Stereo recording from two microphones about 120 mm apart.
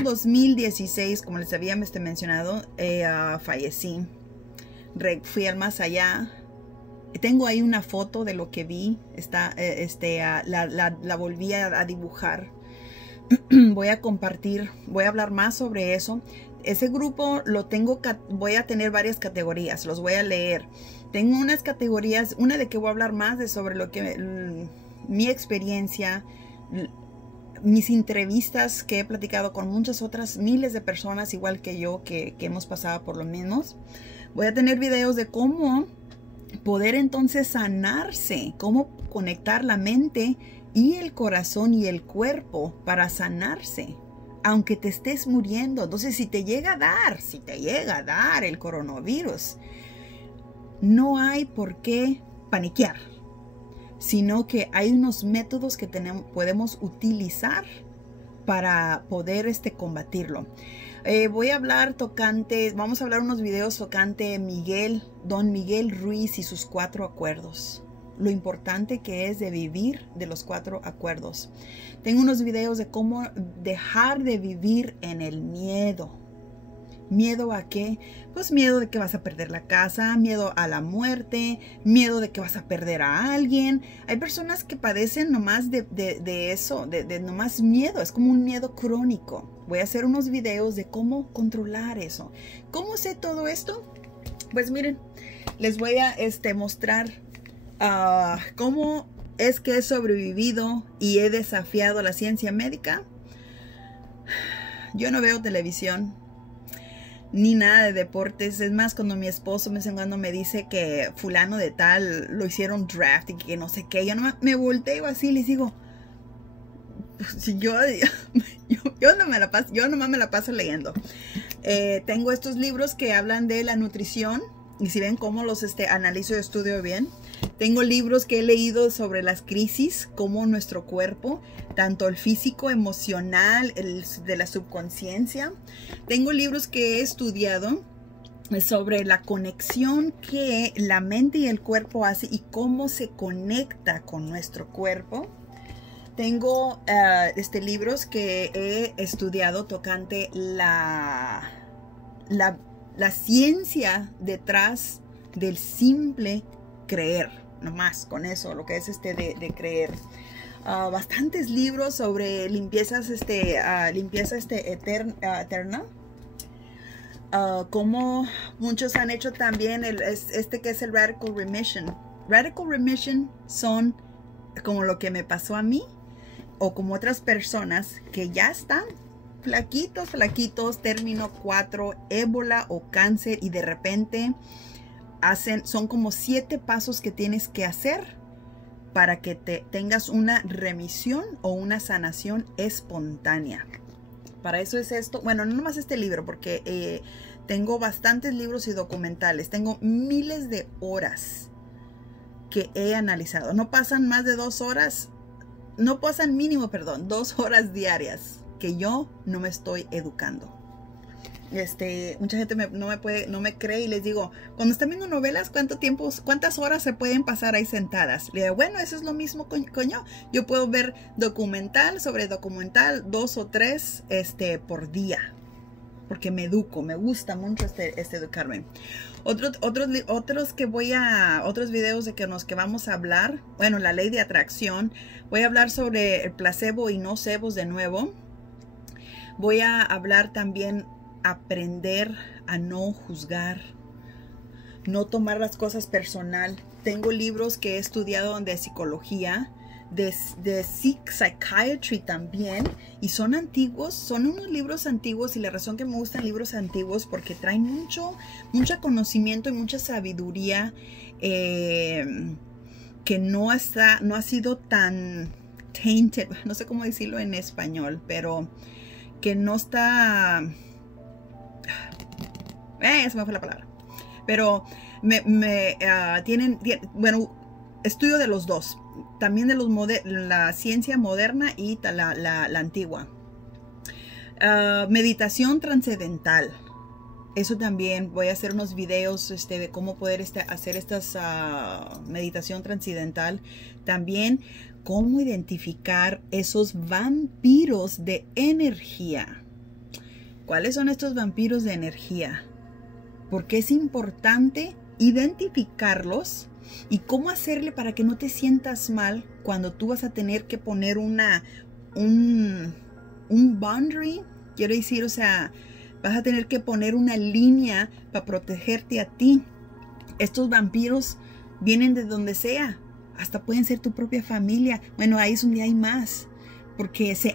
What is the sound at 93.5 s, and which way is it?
Speech, 30° left (ahead or behind).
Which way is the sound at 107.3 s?
25° left (ahead or behind).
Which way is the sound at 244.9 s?
25° left (ahead or behind).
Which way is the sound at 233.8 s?
25° left (ahead or behind).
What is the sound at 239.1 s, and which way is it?
Speech, 30° left (ahead or behind).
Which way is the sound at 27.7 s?
30° left (ahead or behind).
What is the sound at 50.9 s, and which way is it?
Speech, 30° left (ahead or behind).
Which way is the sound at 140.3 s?
25° left (ahead or behind).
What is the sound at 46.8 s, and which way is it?
Speech, 25° left (ahead or behind).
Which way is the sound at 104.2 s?
30° left (ahead or behind).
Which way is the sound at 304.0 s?
25° left (ahead or behind).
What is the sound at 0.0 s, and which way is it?
Speech, 25° left (ahead or behind).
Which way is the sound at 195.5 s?
30° left (ahead or behind).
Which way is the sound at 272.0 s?
45° right (ahead or behind).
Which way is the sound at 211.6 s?
25° left (ahead or behind).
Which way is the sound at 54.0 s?
30° left (ahead or behind).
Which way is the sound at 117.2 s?
20° left (ahead or behind).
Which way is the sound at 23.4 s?
25° left (ahead or behind).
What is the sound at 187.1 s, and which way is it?
Speech, 25° left (ahead or behind).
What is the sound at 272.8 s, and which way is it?
Speech, 25° left (ahead or behind).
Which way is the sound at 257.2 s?
25° left (ahead or behind).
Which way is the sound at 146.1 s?
30° left (ahead or behind).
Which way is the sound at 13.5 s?
30° left (ahead or behind).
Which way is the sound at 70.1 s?
30° left (ahead or behind).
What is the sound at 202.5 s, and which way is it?
Speech, 30° left (ahead or behind).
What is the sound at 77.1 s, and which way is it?
A woman's voice, 30° left (ahead or behind).